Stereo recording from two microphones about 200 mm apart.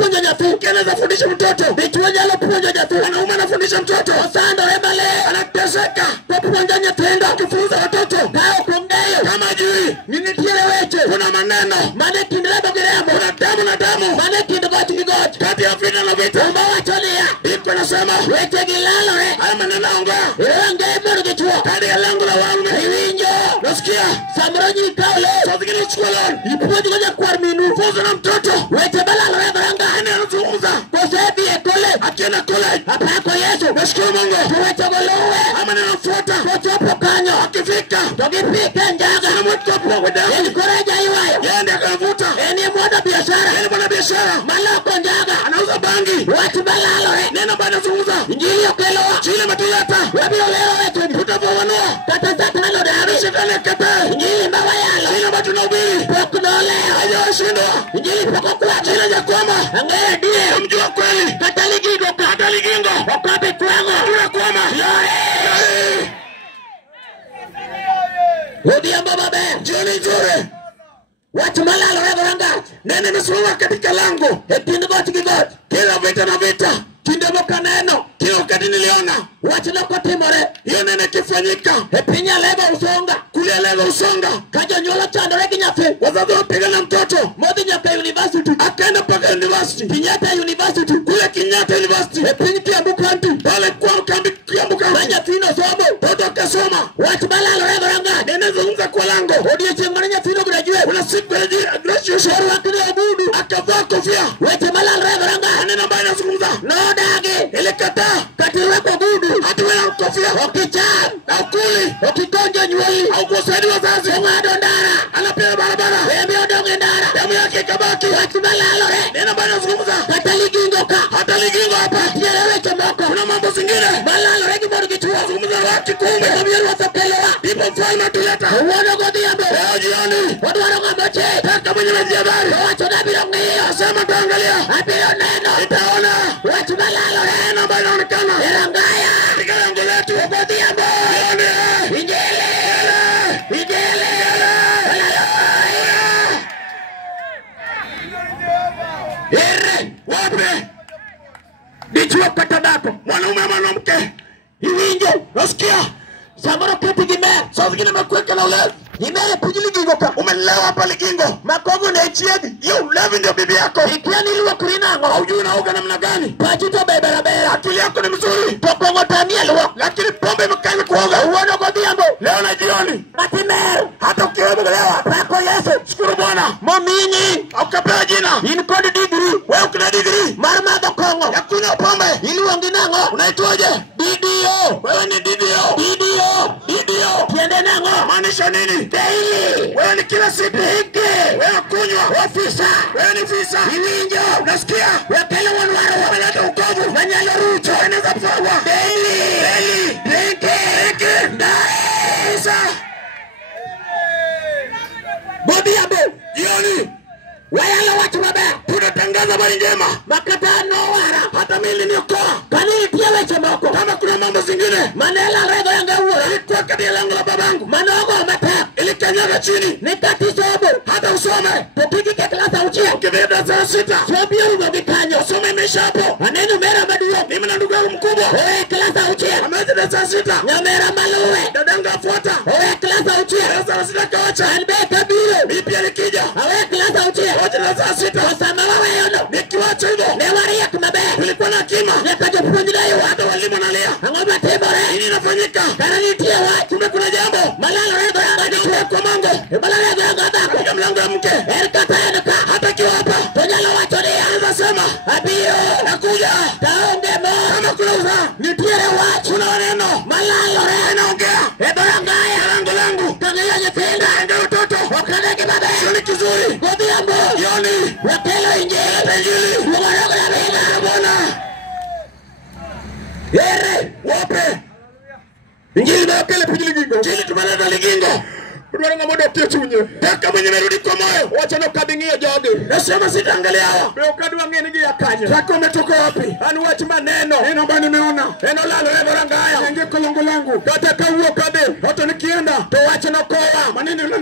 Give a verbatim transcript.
puonjo nyathi. Keneza fundisha mtoto. Dichwo nyalo puonjo nyathi. Wanaume anafundisha mtoto. Osando emale anateseka kwa puonja nyithindo. Kufunza watoto nao kuongea kama jui nini tiele weche. Kuna maneno mane kindilebo giremo. Kuna damu na damu mane kindigoti kigoti kati ya vita na vita. Umba wacholia iko nasema weche gilalo he haya maneno ongea ewe muru kichwa kadi ya langu la wangu hiwinjo nasikia samronyi kaule sazikini chkwalon ipuwaji koja kwa minu fuzo na mtoto weche balalo he baranga hene anuzunguza kosebi ekole akiena kole hapa kwa Yesu nashukuru Mungu tuweche golowe ama nina futa kochopo kanyo akifika togipike njaga na mwito kwa kuda yeni koreja iwayo yende akavuta yeni mwada biashara yeni mwana biashara maloko njaga anauza bangi watu balalo he nena bada zunguza injili yokeloa chile matulata wabi olero wetu tutafawanua kata zata nalo dari shikane kata injili mbawa yalo chile batu na ubiri poku doleo ayo shindwa injili poko kwa chile jakwama angere die mjua kweli kata ligigo kata ligingo wakabe kwango kura kwama yore Udi amba babe Juni jure watu malalo rego ranga nene nusuwa katika langu hetindi goti kigoti kila vita na vita kindemoka neno kila wakati niliona watu loko timore hiyo nene kifanyika hepinya lego usonga kulia lego usonga kaja nyola chando regi nyafi wazazi wapiga na mtoto modi nyaka university akaenda paka university Kenyatta university kule Kenyatta university hepinyi kiambu kanti pale kwa kambi kiambu kanti manya fino somo toto kasoma watu balalo rego ranga nene zungumza kwa lango hodie chenganya fino graduate una siku graduation wakini abudu akavaa kofia wete balalo rego ranga nene mbaya zungumza no dagi ile kata katiwa kwa budu hatuwe na kofia wakichan na ukuli wakikonja nyuali au kusadi wazazi wangado ndara anapea barabara wembe odonge ndara damu yake kabaki watu balalo he nena mbaya zungumza hata ligingo ka hata ligingo hapa tielewe chomoko kuna mambo zingine balalo regi modu kichua zungumza waki kume kamiyelu wasapelewa pipo mfalma tuleta uwano godhiambo wao jioni watu wanonga moche taka mwenye mejiabari wacho nabirong hiyo asema tuangalia apilo neno itaona watu balalo he nena mbaya naonekana Erangaya Ikalango letu Wagodhiambo Yone Injele Injele Ere Wape Dichua katabako Mwanaume mwanamke Iwinjo Nasikia Samaro kati gime Sazikine mekweka na ulezi Imele pujili gingoka Umelewa pali gingo Makogo na ichiedi Yu ulevi ndio bibi yako Ikia niliwa kurinango Haujui na uga namna gani Pachito bebera bera Akili yako ni mzuri Tokongo tamia luwa Lakini pombe mkani kuoga Uwono Godhiambo Leo na jioni Matimeru Hata ukiwebu galewa Pako Yesu Shukuru Bwana Momini Aukapewa jina Inikodi digiri Wewe ukina digiri Marmado Kongo Yakunya pombe Ili wanginango Unaituaje D D O Wewe ni D D O D D O D D O Kiende nango Manisha nini Daily Wewe ni kila siku hiki Wewe kunywa Ofisa Wewe ni fisa Iwinjo Nasikia Wewe kele wanuwaru Wameleta ukovu Manyalo rucho Weneza pfawa Daily Daily Drinki Drinki Ndae Isa Godhiambo Jioni Wayala watu mabea Tunatangaza bali njema Makata nowara Hata mili niokoa Kanini pia weche moko Kama kuna mambo zingine Manela rego yanga uwa Ilikuwa kabia langu la babangu Manogo mata Ilikanyaga chini Nikati sobo Hata usome Tupiki ke klasa uchia Ukiveda saa sita Sobio ugo vikanyo Usome mesha hapo Manenu mera maduo Nimi na ndugu mkubwa Owe klasa uchia Amezida saa sita Nyamera maluwe Dadanga fuata Owe klasa uchia Saa sita kawacha Anbe kabilo Mipia nikija Owe klasa uchia Wajina saa sita Wasama wawe yono Nikiwacho hivo Newaria kumabe Kulikuwa na kima Nyakajo punjida yu Hata walimu nalia Angoma tibore Ini nafanyika Karanitia wa Kume kuna jambo Malalo rego yanga Dikuwe kwa mango Malalo rego yanga dako Katika mlango ya mke Erikata yanuka Hata kiwa hapa Tonyalo wachodia Anza sema Abio Nakuja Taonge mo Kama kuna uza Nitiere wachu Kuna waneno Malalo rego Naongea Eborangaya Lango langu Kangeya nyefinda Enge utoto Wakadeki babe Shoni kizuri Godhiambo Yoni Wakelo injili Injili Mugorogo na vina Mwana Yere Wape Injili na wakele pijili gingo Injili tumaleta ligingo Udwaranga mwada kia chunye Taka mwenye merudi kwa moyo Wachano kabingia jogi Nasema sitaangalia hawa Meo kadu wange nigi ya kanya Taka umetoka wapi Anu wachi maneno Eno bani meona Eno lalo eno ranga haya Nenge kolongo langu Kataka uo kabe Hoto nikienda To wachano kowa Manini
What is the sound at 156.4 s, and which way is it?
Speech, 35° left (ahead or behind).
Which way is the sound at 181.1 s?
15° left (ahead or behind).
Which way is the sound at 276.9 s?
55° left (ahead or behind).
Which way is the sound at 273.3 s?
55° left (ahead or behind).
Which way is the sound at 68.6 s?
55° left (ahead or behind).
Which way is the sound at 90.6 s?
55° left (ahead or behind).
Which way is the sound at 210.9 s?
50° left (ahead or behind).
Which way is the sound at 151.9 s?
60° left (ahead or behind).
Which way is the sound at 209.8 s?
45° left (ahead or behind).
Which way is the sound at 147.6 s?
65° left (ahead or behind).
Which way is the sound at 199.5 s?
85° left.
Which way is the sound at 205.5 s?
50° left (ahead or behind).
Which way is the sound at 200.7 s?
50° left (ahead or behind).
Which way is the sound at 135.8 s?
55° left (ahead or behind).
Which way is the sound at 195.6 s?
60° left (ahead or behind).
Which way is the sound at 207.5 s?
50° left (ahead or behind).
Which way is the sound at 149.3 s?
65° left (ahead or behind).